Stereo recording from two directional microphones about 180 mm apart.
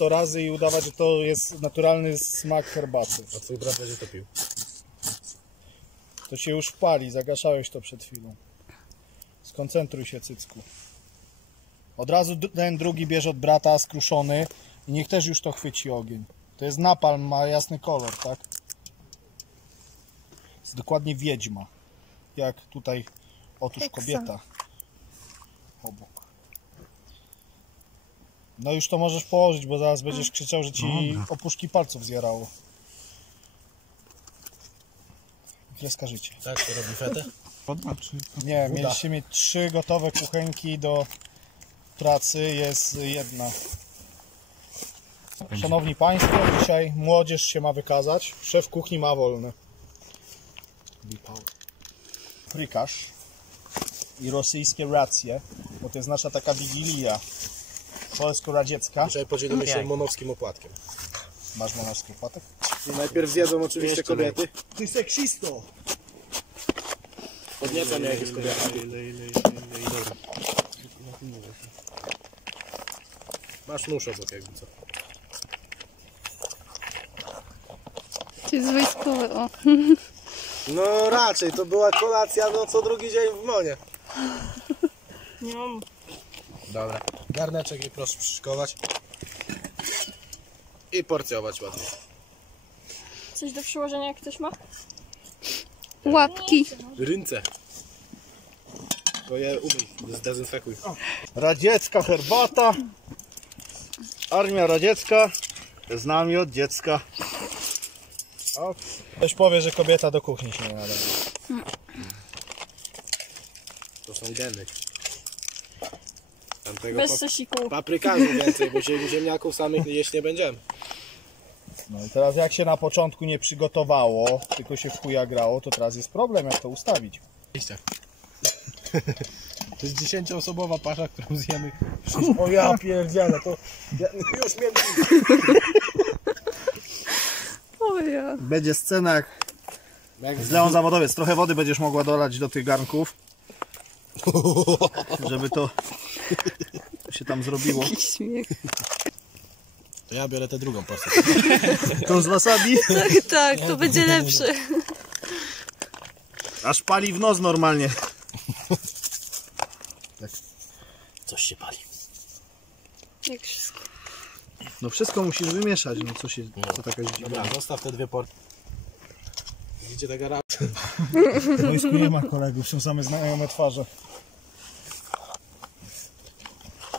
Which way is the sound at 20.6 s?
35° left (ahead or behind).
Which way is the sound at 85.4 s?
Centre (ahead or behind).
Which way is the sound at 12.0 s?
45° left (ahead or behind).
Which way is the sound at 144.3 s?
40° left (ahead or behind).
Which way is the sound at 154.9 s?
Centre (ahead or behind).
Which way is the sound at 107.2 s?
5° left (ahead or behind).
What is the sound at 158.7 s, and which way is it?
Speech, 35° left (ahead or behind).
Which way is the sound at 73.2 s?
15° right (ahead or behind).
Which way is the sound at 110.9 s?
5° left (ahead or behind).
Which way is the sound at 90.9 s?
25° right (ahead or behind).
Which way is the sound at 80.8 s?
10° right (ahead or behind).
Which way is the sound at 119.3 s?
50° right (ahead or behind).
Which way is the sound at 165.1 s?
5° left (ahead or behind).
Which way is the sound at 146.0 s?
10° left (ahead or behind).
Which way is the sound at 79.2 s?
15° left (ahead or behind).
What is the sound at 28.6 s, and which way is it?
Speech, 40° left (ahead or behind).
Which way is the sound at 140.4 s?
Centre (ahead or behind).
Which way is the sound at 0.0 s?
35° left (ahead or behind).